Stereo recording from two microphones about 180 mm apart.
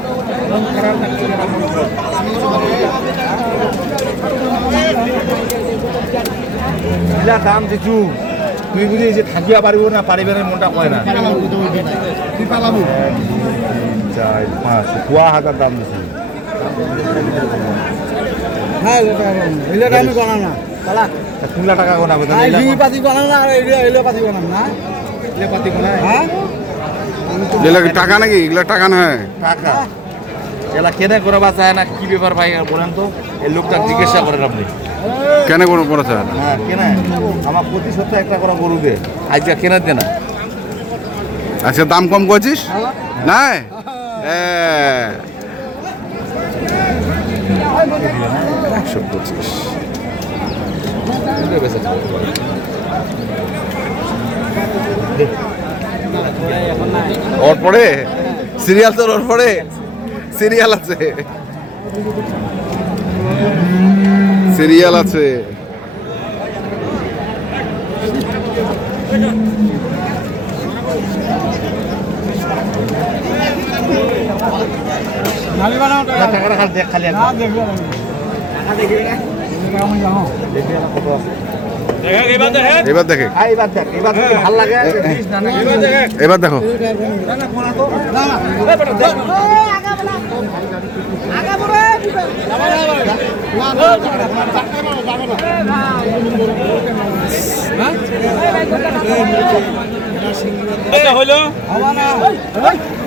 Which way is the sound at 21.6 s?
65° right (ahead or behind).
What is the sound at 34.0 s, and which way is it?
A man's voice, 55° right (ahead or behind).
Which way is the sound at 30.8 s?
90° right.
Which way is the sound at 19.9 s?
45° right (ahead or behind).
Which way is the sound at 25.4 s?
85° right.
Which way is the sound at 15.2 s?
70° right (ahead or behind).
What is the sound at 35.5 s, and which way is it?
Speech, centre (ahead or behind).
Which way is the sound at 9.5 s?
65° right (ahead or behind).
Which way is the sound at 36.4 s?
40° right (ahead or behind).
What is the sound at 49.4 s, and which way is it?
A man's voice, centre (ahead or behind).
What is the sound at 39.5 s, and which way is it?
Speech, 55° right (ahead or behind).